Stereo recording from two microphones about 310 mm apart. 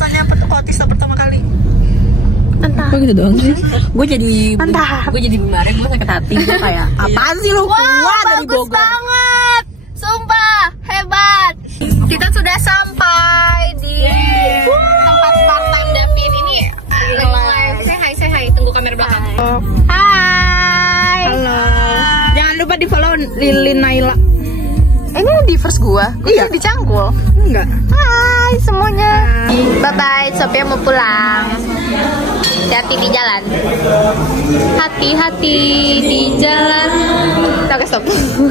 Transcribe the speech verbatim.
Tanya apa tuh Otis pertama kali? Entah. Kok gitu doang sih? Gue jadi Entah. Gue jadi kemarin gue sakit hati. Gue kayak apaan sih lu keluar dari Bogor? Bagus banget. Sumpah, hebat. Kita sudah sampai di yeah. tempat part time Davin ini. Say hi, say hi. Tunggu kamera belakang. Hai. Halo. Jangan lupa di follow Lilin Naila. Ini di first gua. Iya, di Cangkul. Enggak. Hai semuanya. Bye bye. Sophia mau pulang. Hati-hati di jalan. Hati-hati di jalan. Oke, stop.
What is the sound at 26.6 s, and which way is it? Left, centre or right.
Music, centre.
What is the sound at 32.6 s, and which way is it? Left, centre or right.
Music, centre.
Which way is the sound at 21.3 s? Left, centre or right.
Left.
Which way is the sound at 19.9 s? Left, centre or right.
Centre.